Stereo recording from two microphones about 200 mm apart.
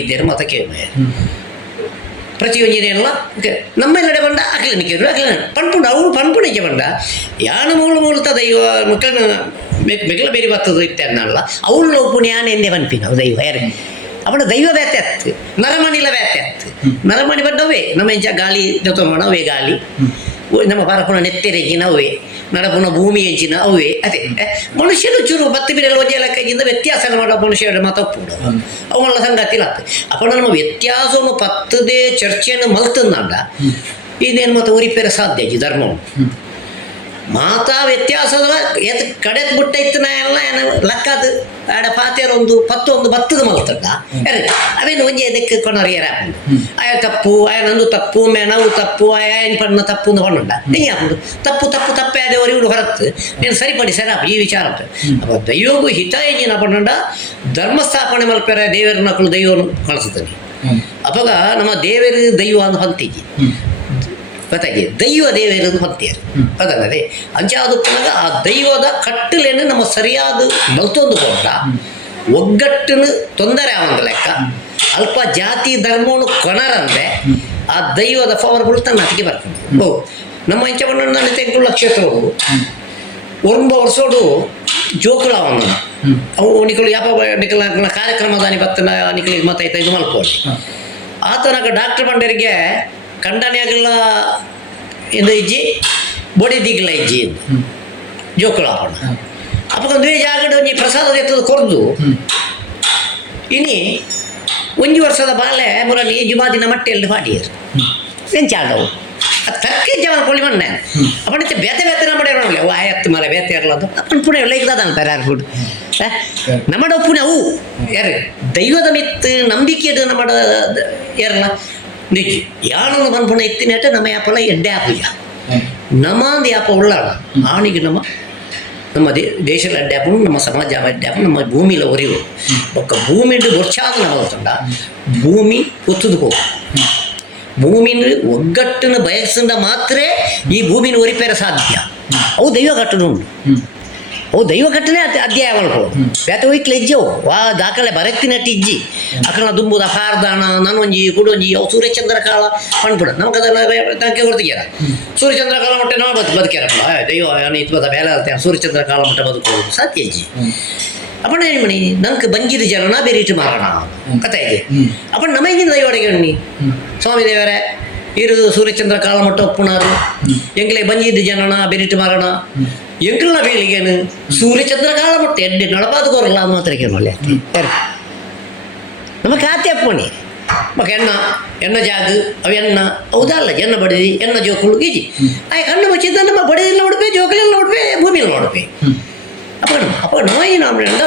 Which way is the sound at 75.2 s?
50° left (ahead or behind).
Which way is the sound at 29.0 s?
50° left (ahead or behind).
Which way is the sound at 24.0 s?
50° left (ahead or behind).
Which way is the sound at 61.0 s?
55° left (ahead or behind).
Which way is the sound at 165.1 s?
50° left (ahead or behind).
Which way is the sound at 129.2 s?
50° left (ahead or behind).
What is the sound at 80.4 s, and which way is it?
A man's voice, 50° left (ahead or behind).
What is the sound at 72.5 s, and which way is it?
A man's voice, 50° left (ahead or behind).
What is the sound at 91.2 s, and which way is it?
A man's voice, 50° left (ahead or behind).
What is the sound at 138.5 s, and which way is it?
A man's voice, 50° left (ahead or behind).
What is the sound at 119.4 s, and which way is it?
A man's voice, 50° left (ahead or behind).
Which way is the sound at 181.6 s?
50° left (ahead or behind).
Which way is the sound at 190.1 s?
50° left (ahead or behind).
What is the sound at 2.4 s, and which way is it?
A woman's voice, 50° left (ahead or behind).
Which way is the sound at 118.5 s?
50° left (ahead or behind).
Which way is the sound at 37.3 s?
50° left (ahead or behind).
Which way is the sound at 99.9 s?
50° left (ahead or behind).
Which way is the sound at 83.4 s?
50° left (ahead or behind).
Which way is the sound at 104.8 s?
55° left (ahead or behind).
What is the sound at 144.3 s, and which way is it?
A man's voice, 40° left (ahead or behind).